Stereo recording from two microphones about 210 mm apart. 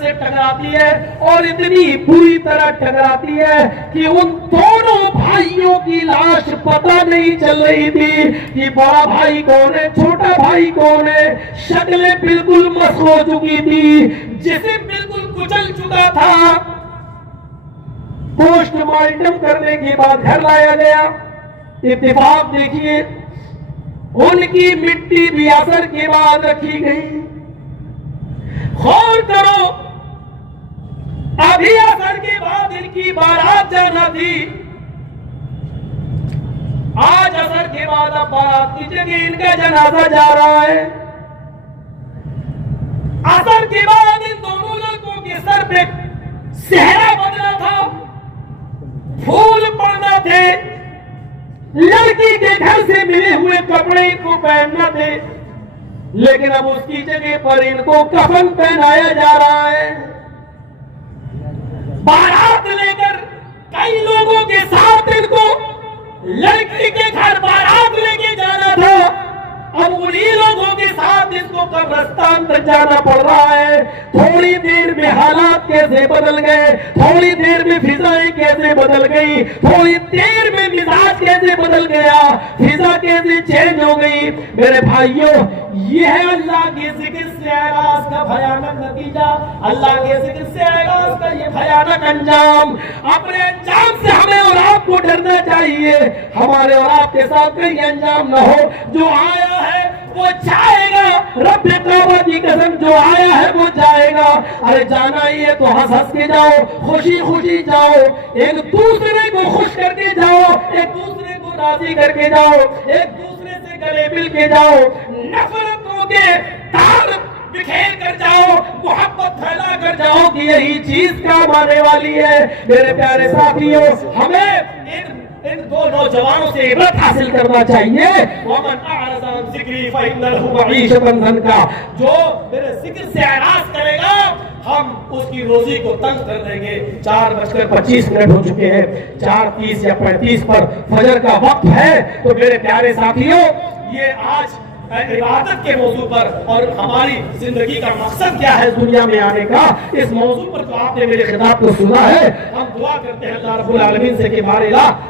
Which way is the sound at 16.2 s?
50° right (ahead or behind).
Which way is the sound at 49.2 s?
55° right (ahead or behind).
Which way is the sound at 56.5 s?
55° right (ahead or behind).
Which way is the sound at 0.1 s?
45° right (ahead or behind).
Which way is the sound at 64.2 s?
55° right (ahead or behind).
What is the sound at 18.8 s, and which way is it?
A man's voice, 45° right (ahead or behind).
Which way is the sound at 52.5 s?
50° right (ahead or behind).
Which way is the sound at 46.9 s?
50° right (ahead or behind).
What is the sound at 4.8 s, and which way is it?
A man's voice, 50° right (ahead or behind).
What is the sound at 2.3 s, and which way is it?
A man's voice, 55° right (ahead or behind).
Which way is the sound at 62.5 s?
55° right (ahead or behind).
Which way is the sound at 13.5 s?
50° right (ahead or behind).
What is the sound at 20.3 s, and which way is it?
A man's voice, 50° right (ahead or behind).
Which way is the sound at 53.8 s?
55° right (ahead or behind).